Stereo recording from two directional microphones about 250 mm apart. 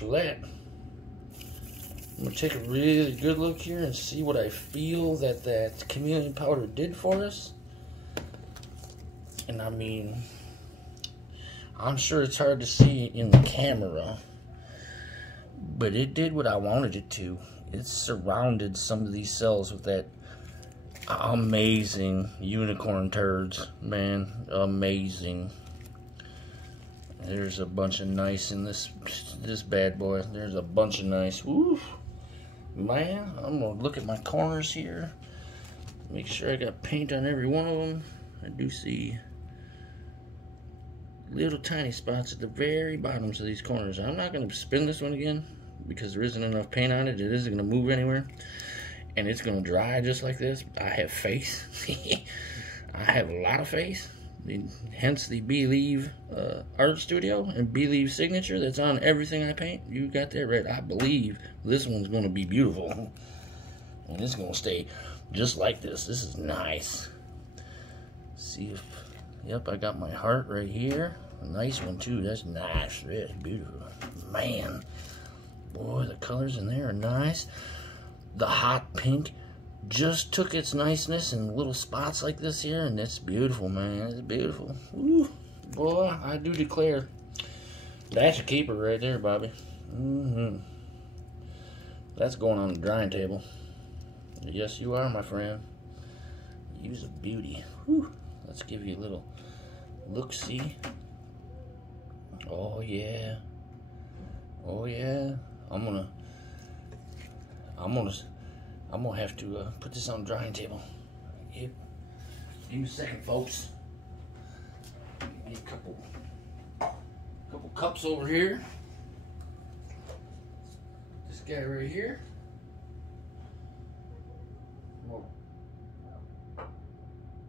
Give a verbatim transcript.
For that, I'm going to take a really good look here and see what I feel that that chameleon powder did for us. And I mean, I'm sure it's hard to see in the camera, but it did what I wanted it to. It surrounded some of these cells with that amazing unicorn turds, man, amazing. There's a bunch of nice in this this bad boy. There's a bunch of nice. Woo, man, I'm gonna look at my corners here, make sure I got paint on every one of them. I do see little tiny spots at the very bottoms of these corners. I'm not gonna spin this one again because there isn't enough paint on it. It isn't gonna move anywhere, and it's gonna dry just like this. I have faith. I have a lot of faith. Hence the Believe uh, Art Studio and Believe signature that's on everything I paint. You got that right. I believe this one's gonna be beautiful, and it's gonna stay just like this. This is nice. See if, yep, I got my heart right here. A nice one too. That's nice. That's beautiful, man. Boy, the colors in there are nice. The hot pink just took its niceness in little spots like this here, and it's beautiful, man. It's beautiful. Ooh, boy, I do declare, that's a keeper right there, Bobby. Mm-hmm. That's going on the drying table. Yes, you are, my friend. You's a beauty. Whew. Let's give you a little look-see. Oh yeah. Oh yeah. I'm gonna. I'm gonna. I'm gonna have to uh, put this on the drying table. Yep. Give me a second, folks. Give me a couple, couple cups over here. This guy right here.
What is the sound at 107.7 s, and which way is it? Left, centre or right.
A man's voice, right.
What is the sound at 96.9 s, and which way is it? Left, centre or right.
Speech, centre.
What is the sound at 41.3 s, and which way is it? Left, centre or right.
Speech, right.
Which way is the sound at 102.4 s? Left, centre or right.
Right.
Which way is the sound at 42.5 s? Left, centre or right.
Right.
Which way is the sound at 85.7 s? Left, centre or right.
Right.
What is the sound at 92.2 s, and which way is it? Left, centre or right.
Speech, right.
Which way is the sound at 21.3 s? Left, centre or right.
Centre.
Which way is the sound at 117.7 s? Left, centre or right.
Centre.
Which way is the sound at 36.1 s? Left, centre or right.
Right.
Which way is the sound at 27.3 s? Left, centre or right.
Centre.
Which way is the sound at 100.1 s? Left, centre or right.
Right.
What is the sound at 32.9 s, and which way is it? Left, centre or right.
Speech, right.